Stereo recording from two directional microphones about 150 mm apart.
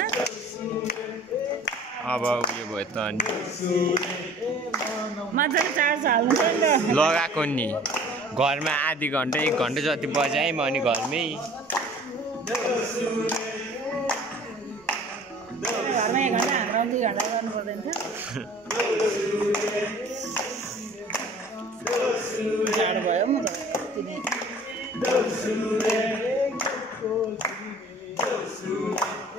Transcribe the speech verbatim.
अब उयो भयो त अनि मजाले चार्ज हाल्नु नि लगाएको नि घरमा आधी घण्टा एक घण्टा जति बजाएँ म अनि घरमै घरमा एक घण्टा हाम्रो दुई घण्टा गर्नु पर्दैन थियो जाडो भयो म त तिमी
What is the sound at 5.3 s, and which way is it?
Speech, 65° right (ahead or behind).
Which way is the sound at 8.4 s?
5° right (ahead or behind).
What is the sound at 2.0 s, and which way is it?
Speech, 10° left (ahead or behind).